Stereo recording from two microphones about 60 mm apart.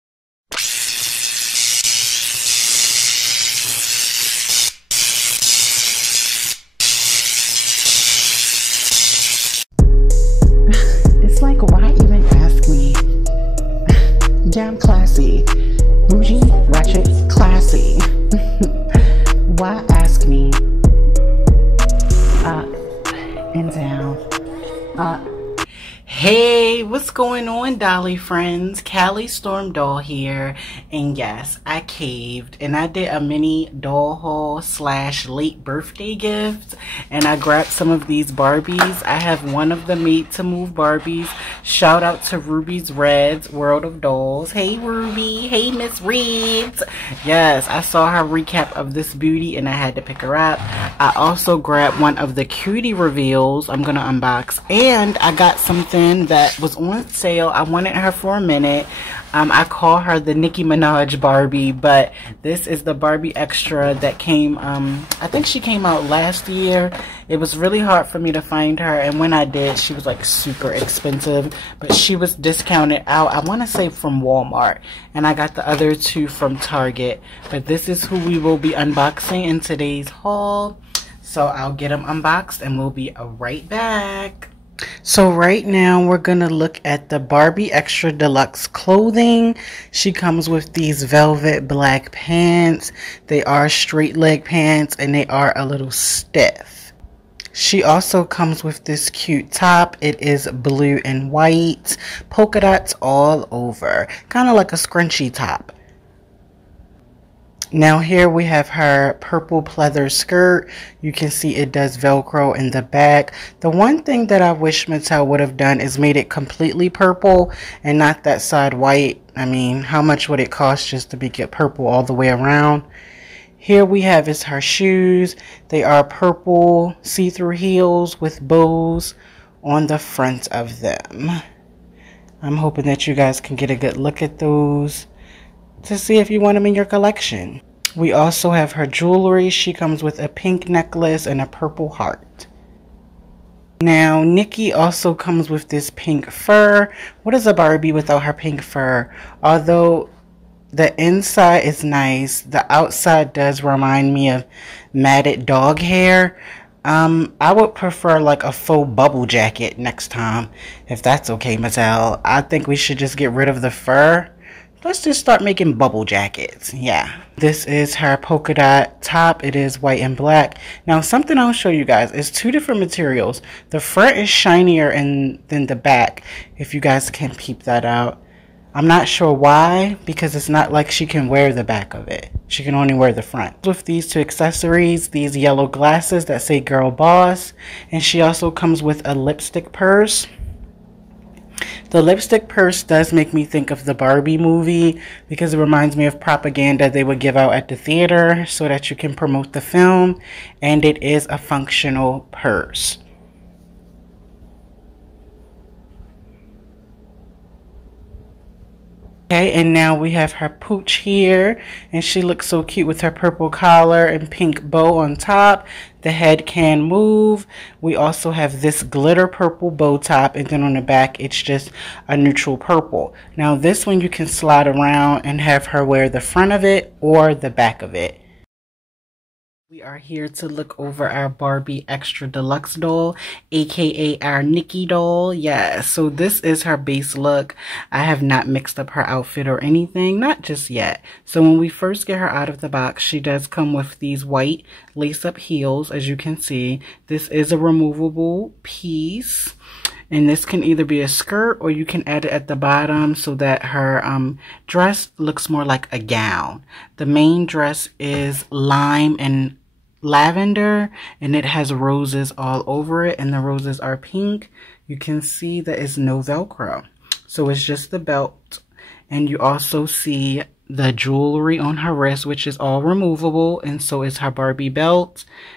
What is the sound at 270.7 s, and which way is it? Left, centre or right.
Speech, centre.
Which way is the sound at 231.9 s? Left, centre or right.
Centre.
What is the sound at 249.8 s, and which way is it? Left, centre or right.
Speech, right.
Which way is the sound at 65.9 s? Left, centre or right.
Left.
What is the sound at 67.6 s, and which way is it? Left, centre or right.
Speech, left.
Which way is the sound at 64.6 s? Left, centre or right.
Left.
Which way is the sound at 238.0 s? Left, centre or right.
Right.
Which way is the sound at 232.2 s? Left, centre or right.
Right.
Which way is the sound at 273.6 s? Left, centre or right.
Centre.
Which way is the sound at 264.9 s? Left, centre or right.
Left.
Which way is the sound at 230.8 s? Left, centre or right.
Left.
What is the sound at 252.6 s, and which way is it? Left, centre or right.
Speech, right.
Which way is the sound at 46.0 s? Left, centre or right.
Left.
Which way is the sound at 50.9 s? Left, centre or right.
Left.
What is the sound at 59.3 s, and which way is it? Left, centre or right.
Speech, left.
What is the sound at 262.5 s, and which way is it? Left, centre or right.
Speech, centre.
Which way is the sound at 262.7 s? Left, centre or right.
Left.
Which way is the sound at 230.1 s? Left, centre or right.
Left.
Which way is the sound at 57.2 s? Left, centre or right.
Left.